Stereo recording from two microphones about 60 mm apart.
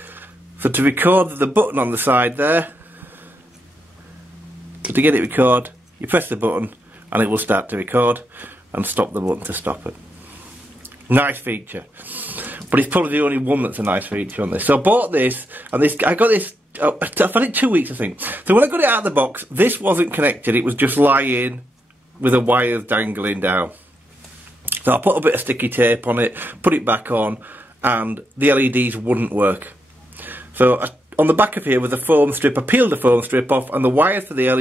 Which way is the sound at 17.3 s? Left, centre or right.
Right.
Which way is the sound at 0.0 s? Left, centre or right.
Right.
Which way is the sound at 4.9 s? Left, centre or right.
Right.